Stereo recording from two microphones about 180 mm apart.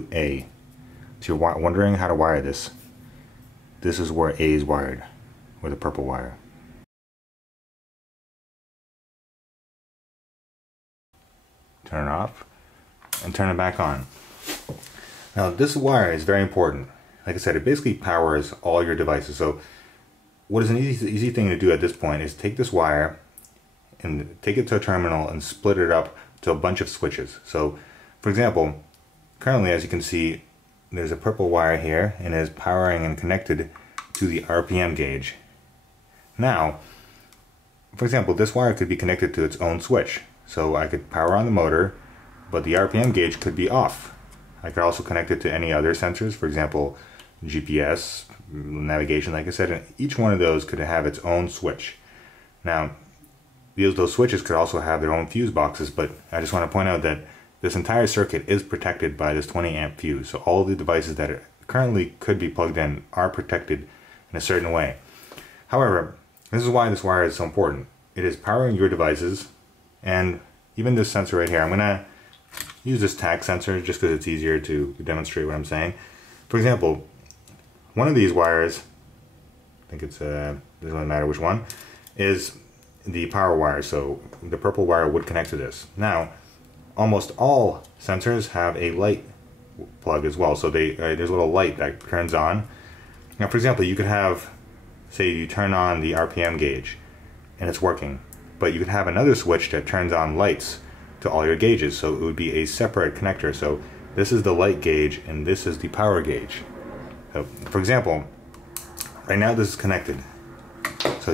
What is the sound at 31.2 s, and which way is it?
Speech, 10° right (ahead or behind).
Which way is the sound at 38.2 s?
5° right (ahead or behind).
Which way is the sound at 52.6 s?
10° right (ahead or behind).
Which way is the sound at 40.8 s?
20° right (ahead or behind).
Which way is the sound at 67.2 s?
5° right (ahead or behind).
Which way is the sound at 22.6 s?
10° right (ahead or behind).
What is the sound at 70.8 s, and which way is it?
Speech, 10° right (ahead or behind).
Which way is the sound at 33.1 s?
5° right (ahead or behind).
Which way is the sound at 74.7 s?
15° right (ahead or behind).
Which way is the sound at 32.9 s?
20° right (ahead or behind).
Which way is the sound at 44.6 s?
10° right (ahead or behind).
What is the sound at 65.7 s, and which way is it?
Speech, 10° right (ahead or behind).